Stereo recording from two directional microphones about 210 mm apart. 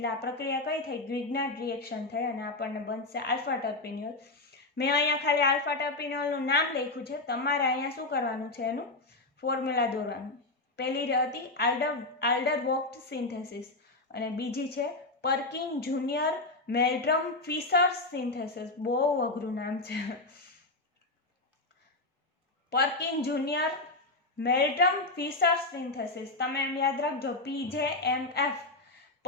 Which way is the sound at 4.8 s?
50° left (ahead or behind).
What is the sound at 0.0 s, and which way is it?
A woman's voice, 50° left (ahead or behind).